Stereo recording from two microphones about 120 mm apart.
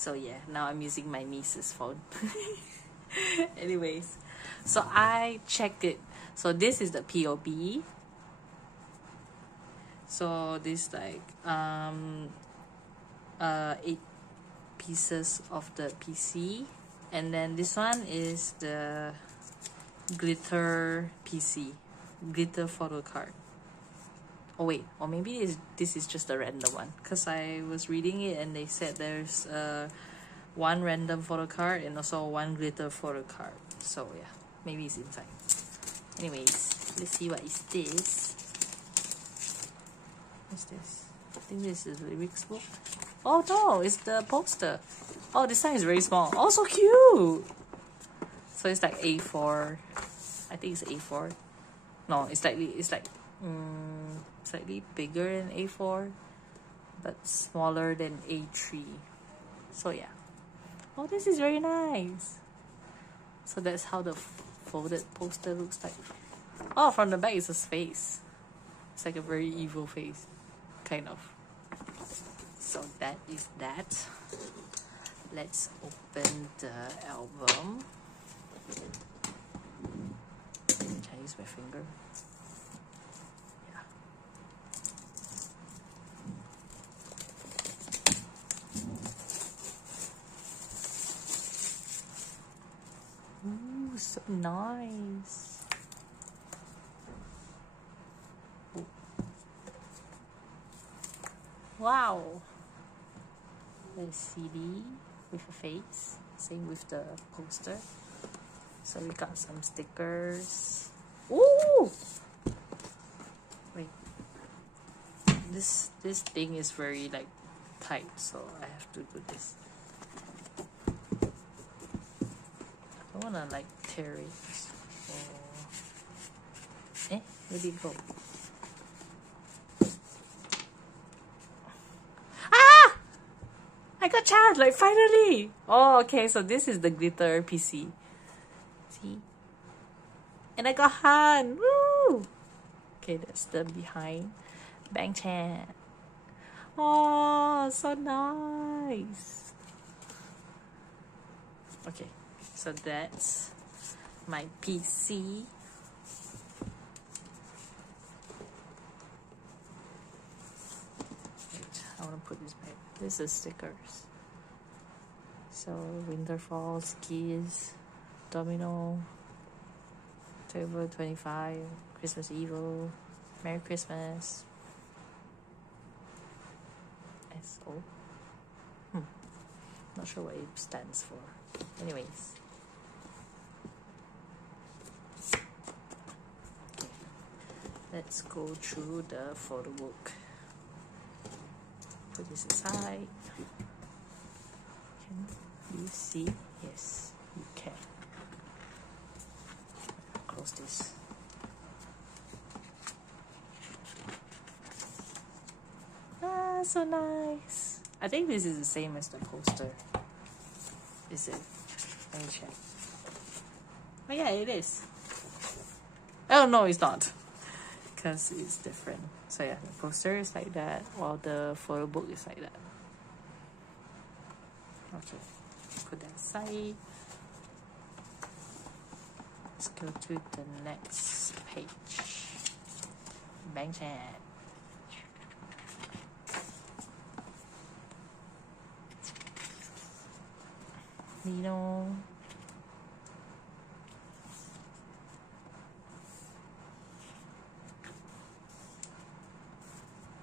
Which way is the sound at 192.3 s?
Centre (ahead or behind).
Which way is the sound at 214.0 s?
15° left (ahead or behind).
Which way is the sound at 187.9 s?
15° left (ahead or behind).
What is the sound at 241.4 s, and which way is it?
Speech, 15° left (ahead or behind).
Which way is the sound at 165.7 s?
10° left (ahead or behind).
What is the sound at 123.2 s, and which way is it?
Speech, centre (ahead or behind).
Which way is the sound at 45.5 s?
Centre (ahead or behind).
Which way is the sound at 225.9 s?
10° right (ahead or behind).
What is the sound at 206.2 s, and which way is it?
Speech, centre (ahead or behind).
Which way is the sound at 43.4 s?
25° left (ahead or behind).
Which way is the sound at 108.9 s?
15° left (ahead or behind).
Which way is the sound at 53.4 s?
25° left (ahead or behind).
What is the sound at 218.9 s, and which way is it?
Speech, 25° right (ahead or behind).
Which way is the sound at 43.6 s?
15° left (ahead or behind).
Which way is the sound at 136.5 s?
10° left (ahead or behind).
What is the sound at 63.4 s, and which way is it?
Speech, 5° left (ahead or behind).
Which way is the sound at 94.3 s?
15° left (ahead or behind).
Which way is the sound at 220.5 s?
Centre (ahead or behind).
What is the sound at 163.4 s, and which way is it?
Speech, 5° left (ahead or behind).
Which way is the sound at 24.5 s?
5° left (ahead or behind).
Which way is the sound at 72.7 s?
5° left (ahead or behind).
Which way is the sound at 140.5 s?
10° left (ahead or behind).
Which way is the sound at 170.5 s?
10° left (ahead or behind).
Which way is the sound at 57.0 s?
15° left (ahead or behind).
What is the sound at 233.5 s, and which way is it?
Speech, 10° left (ahead or behind).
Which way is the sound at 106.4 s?
30° left (ahead or behind).